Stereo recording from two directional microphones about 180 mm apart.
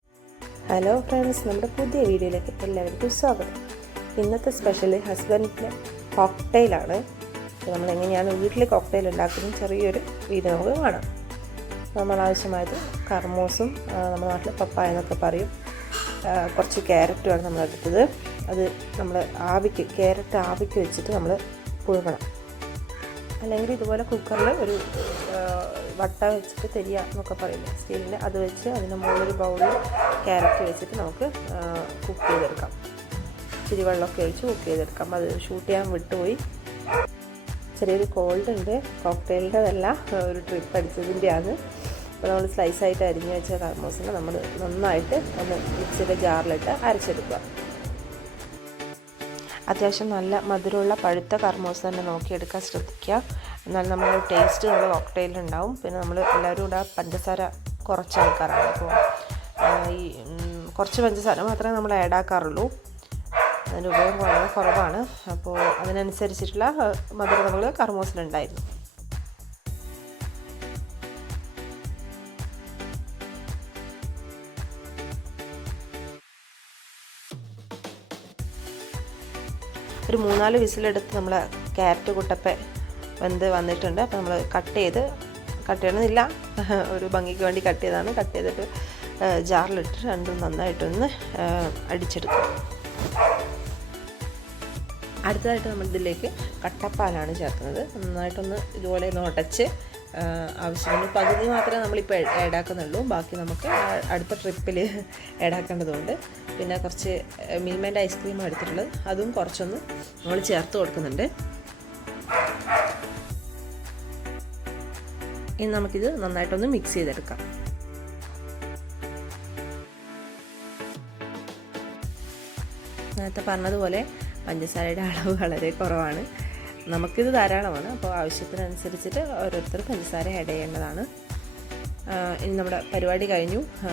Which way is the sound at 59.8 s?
Centre (ahead or behind).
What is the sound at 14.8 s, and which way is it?
Speech, 5° right (ahead or behind).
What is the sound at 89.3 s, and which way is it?
Speech, centre (ahead or behind).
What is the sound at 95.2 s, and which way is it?
Speech, 10° right (ahead or behind).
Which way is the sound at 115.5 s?
15° right (ahead or behind).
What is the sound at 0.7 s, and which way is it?
Speech, 10° right (ahead or behind).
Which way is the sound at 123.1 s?
10° right (ahead or behind).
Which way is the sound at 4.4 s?
10° right (ahead or behind).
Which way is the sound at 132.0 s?
15° right (ahead or behind).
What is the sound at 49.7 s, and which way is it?
Speech, centre (ahead or behind).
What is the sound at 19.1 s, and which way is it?
Speech, 5° right (ahead or behind).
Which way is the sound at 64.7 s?
Centre (ahead or behind).